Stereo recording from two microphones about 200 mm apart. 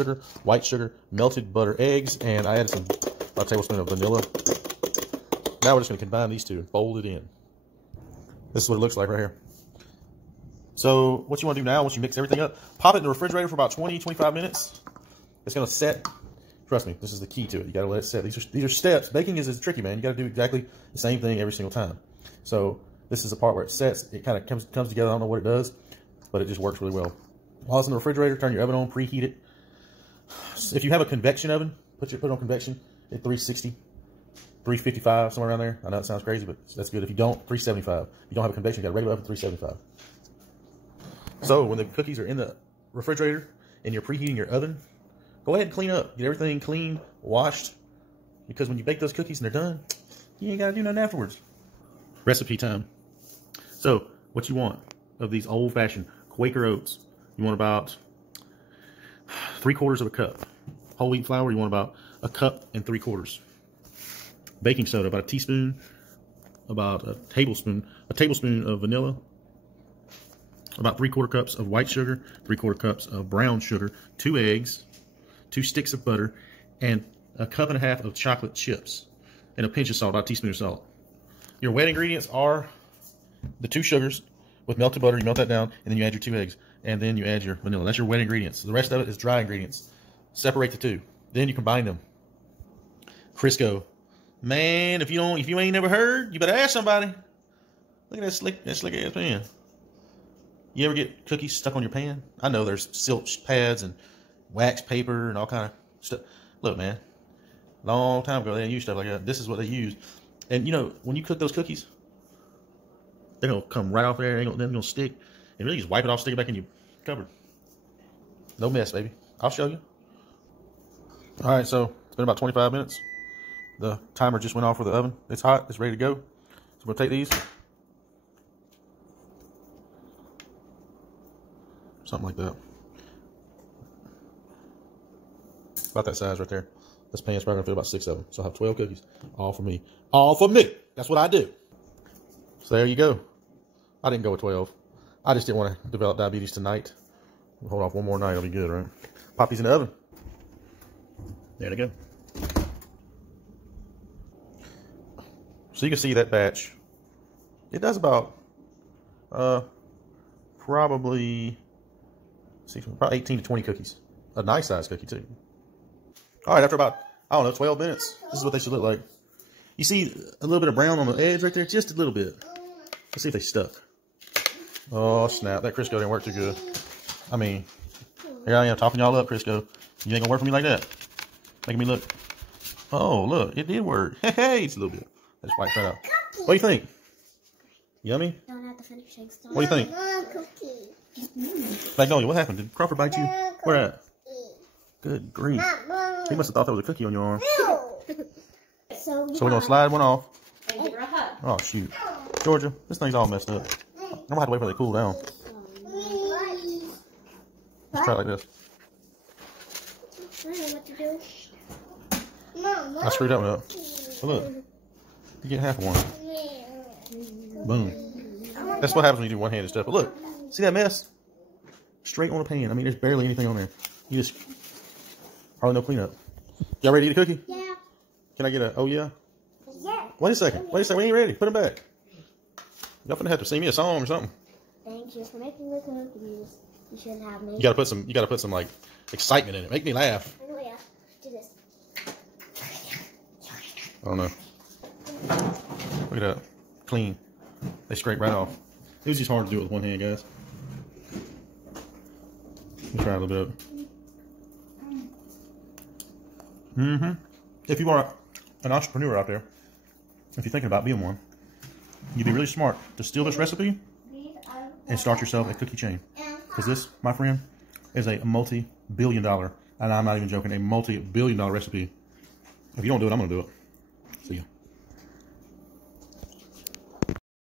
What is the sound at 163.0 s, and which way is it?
Speech, 15° right (ahead or behind).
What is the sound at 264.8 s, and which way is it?
Speech, 15° right (ahead or behind).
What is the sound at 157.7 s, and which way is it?
Speech, 15° right (ahead or behind).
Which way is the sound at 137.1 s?
25° right (ahead or behind).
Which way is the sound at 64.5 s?
10° left (ahead or behind).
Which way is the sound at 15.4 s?
10° right (ahead or behind).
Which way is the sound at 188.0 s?
15° right (ahead or behind).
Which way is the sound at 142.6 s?
25° right (ahead or behind).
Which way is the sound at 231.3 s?
10° right (ahead or behind).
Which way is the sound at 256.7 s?
5° right (ahead or behind).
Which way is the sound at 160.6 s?
10° right (ahead or behind).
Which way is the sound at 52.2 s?
Centre (ahead or behind).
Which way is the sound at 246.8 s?
Centre (ahead or behind).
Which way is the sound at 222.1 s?
15° right (ahead or behind).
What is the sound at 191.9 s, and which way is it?
Speech, centre (ahead or behind).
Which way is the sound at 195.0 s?
15° right (ahead or behind).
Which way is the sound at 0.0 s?
25° right (ahead or behind).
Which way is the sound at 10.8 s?
10° right (ahead or behind).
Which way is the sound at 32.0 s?
25° right (ahead or behind).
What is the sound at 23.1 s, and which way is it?
Speech, 15° right (ahead or behind).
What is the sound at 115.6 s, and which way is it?
Speech, 5° right (ahead or behind).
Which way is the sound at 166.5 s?
10° right (ahead or behind).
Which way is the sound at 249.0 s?
15° right (ahead or behind).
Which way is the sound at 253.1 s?
10° right (ahead or behind).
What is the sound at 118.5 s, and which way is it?
Speech, 5° right (ahead or behind).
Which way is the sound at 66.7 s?
5° left (ahead or behind).